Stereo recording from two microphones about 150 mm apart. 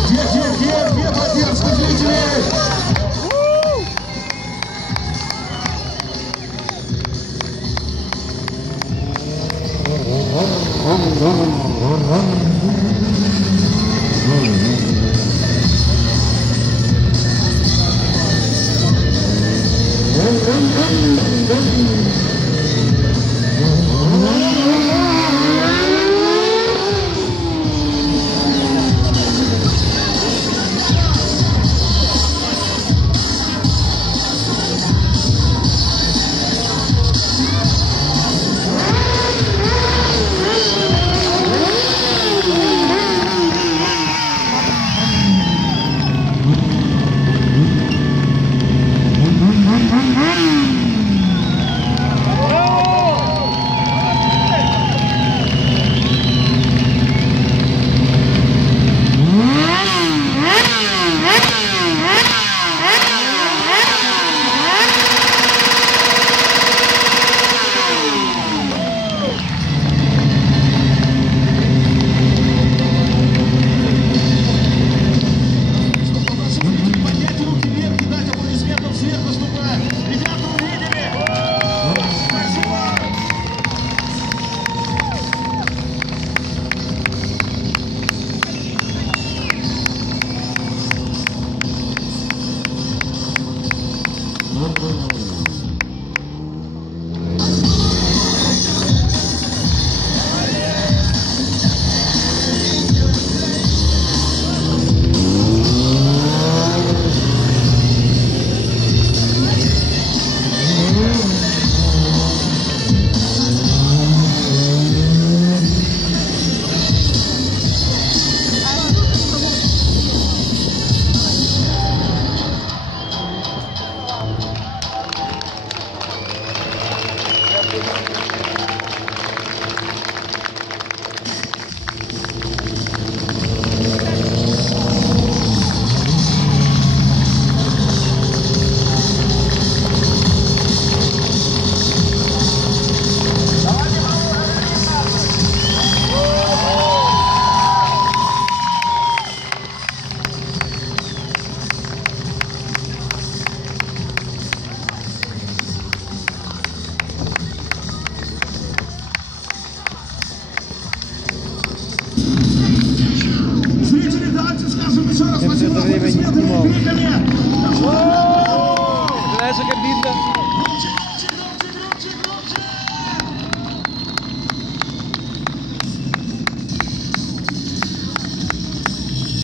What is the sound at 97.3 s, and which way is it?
Music, 5° right (ahead or behind).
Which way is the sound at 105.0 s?
15° right (ahead or behind).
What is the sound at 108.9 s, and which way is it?
Music, 55° right (ahead or behind).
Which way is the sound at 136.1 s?
5° left (ahead or behind).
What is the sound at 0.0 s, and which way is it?
Music, 5° left (ahead or behind).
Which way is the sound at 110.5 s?
Centre (ahead or behind).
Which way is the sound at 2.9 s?
55° left (ahead or behind).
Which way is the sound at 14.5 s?
10° left (ahead or behind).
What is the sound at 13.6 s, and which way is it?
Vehicle, 10° left (ahead or behind).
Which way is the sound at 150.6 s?
70° left (ahead or behind).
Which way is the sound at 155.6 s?
65° left (ahead or behind).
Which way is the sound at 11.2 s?
5° left (ahead or behind).